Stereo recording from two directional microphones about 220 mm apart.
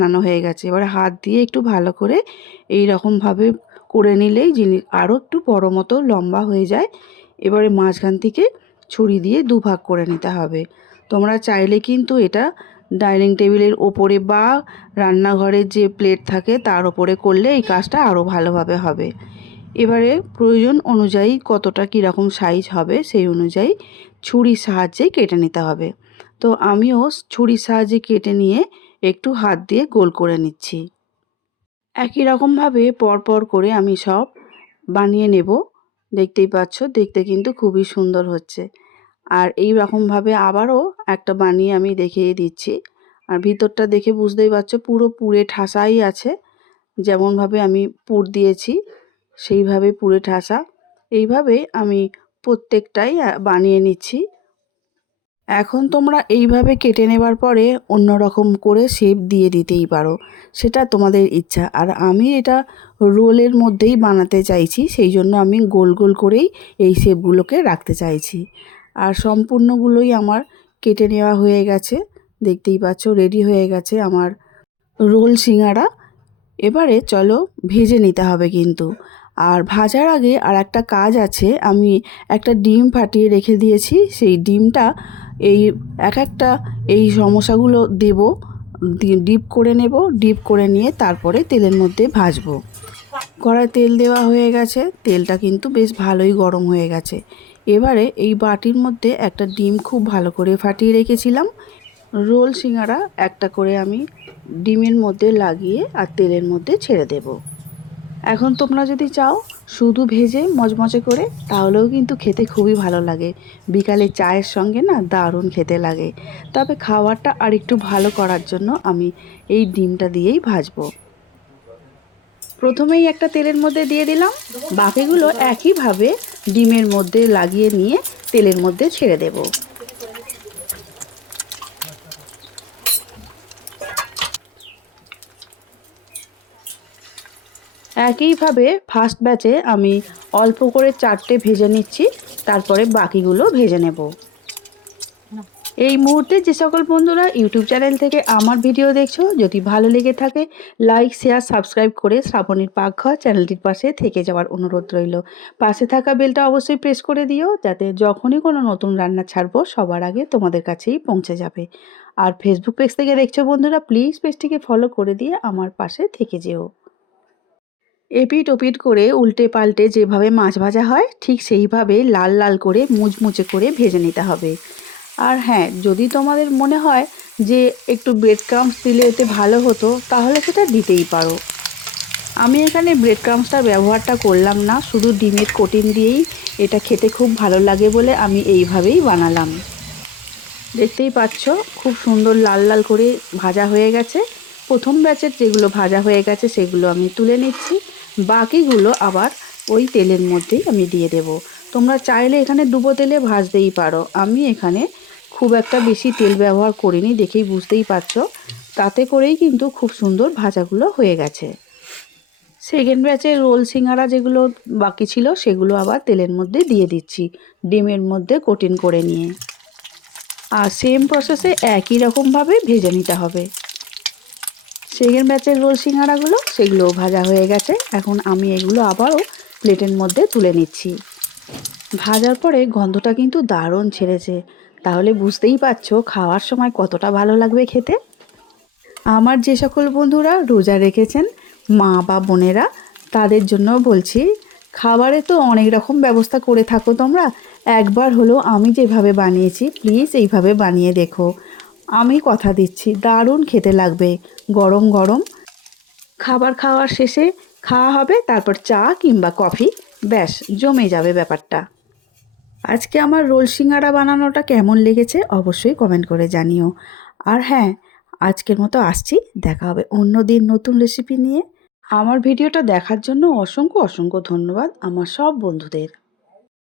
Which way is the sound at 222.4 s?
45° left (ahead or behind).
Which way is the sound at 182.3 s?
45° left (ahead or behind).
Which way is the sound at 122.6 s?
40° left (ahead or behind).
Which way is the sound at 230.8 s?
40° left (ahead or behind).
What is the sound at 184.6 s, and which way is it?
Speech, 40° left (ahead or behind).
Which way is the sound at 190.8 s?
45° left (ahead or behind).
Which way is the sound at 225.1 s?
45° left (ahead or behind).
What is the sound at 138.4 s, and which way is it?
Speech, 40° left (ahead or behind).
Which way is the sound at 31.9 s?
50° left (ahead or behind).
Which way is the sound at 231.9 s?
50° left (ahead or behind).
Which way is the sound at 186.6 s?
40° left (ahead or behind).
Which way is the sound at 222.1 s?
25° left (ahead or behind).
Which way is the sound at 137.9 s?
45° left (ahead or behind).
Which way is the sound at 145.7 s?
45° left (ahead or behind).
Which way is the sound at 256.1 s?
45° left (ahead or behind).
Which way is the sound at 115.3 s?
45° left (ahead or behind).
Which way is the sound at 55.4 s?
45° left (ahead or behind).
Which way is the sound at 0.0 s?
45° left (ahead or behind).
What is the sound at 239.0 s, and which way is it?
Speech, 45° left (ahead or behind).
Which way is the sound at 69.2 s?
40° left (ahead or behind).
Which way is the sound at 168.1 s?
45° left (ahead or behind).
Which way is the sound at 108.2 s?
50° left (ahead or behind).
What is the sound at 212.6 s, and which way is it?
Speech, 45° left (ahead or behind).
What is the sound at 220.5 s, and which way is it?
Speech, 45° left (ahead or behind).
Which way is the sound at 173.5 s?
40° left (ahead or behind).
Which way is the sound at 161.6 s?
40° left (ahead or behind).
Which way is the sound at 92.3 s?
45° left (ahead or behind).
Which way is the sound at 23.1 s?
45° left (ahead or behind).